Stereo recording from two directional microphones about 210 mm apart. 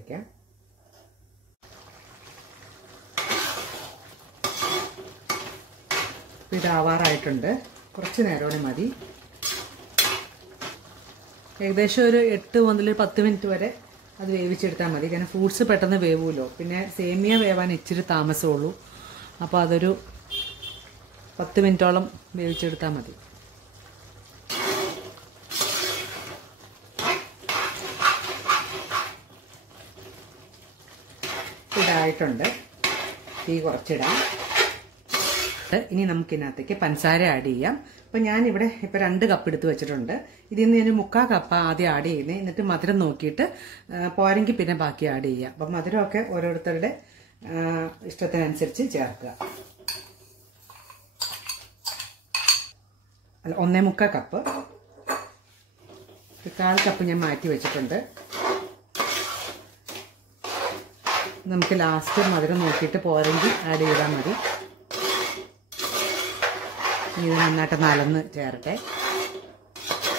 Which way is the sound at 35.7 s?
45° right (ahead or behind).